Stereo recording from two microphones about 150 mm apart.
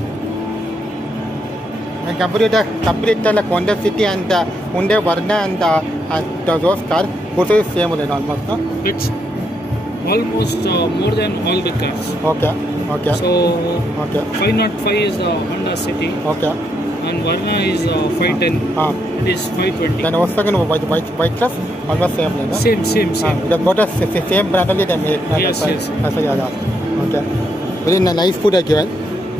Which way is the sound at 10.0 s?
90° left.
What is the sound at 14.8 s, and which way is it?
Speech, 90° left.